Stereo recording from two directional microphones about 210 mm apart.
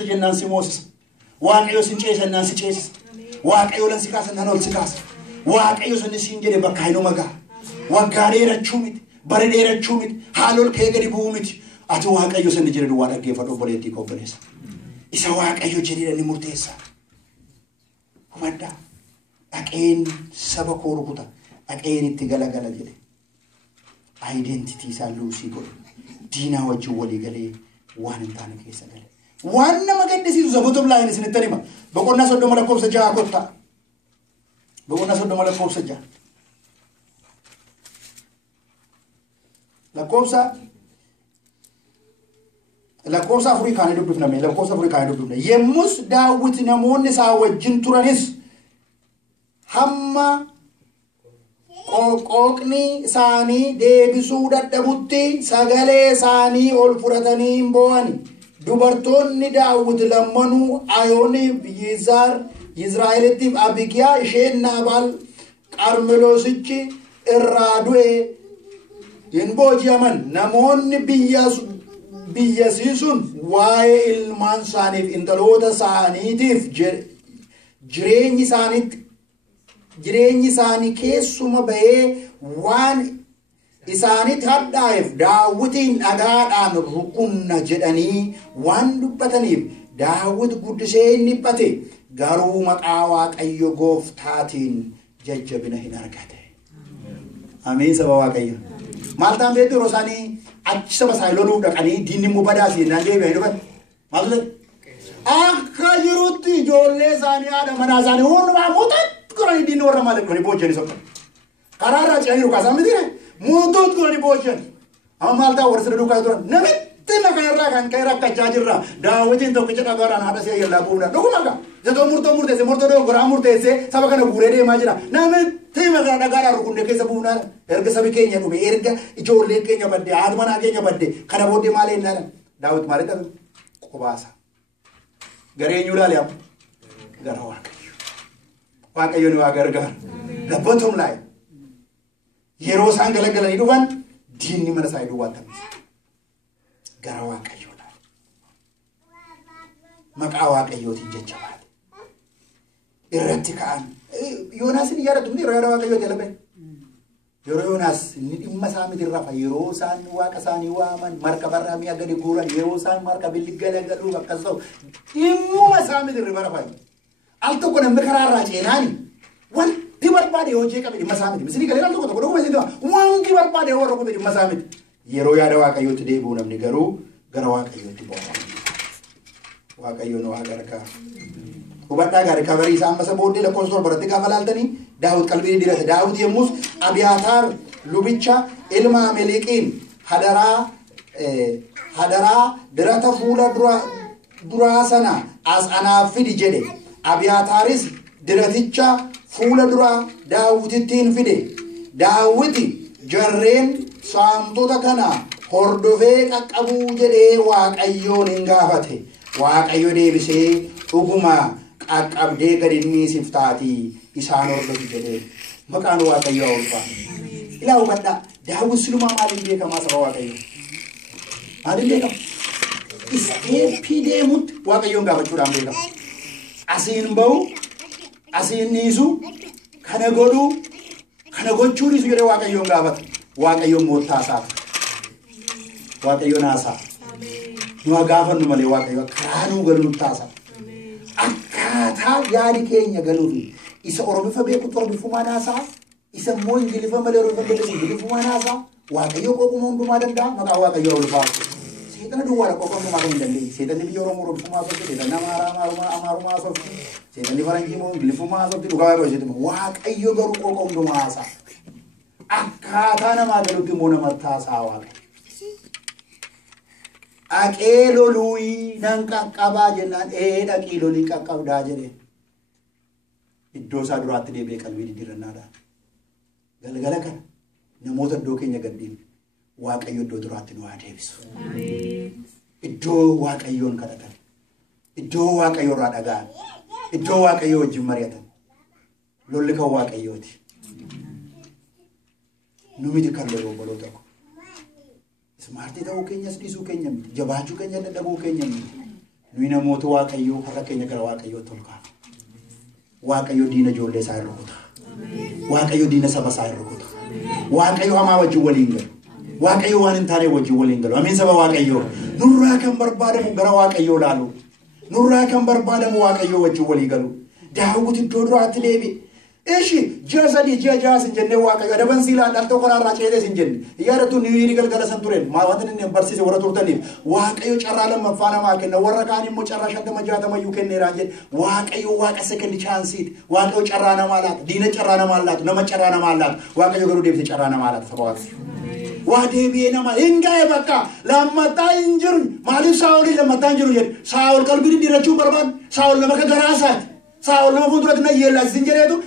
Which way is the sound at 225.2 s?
35° right (ahead or behind).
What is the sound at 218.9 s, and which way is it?
Speech, 30° right (ahead or behind).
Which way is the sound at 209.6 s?
45° right (ahead or behind).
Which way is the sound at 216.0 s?
35° right (ahead or behind).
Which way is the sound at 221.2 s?
40° right (ahead or behind).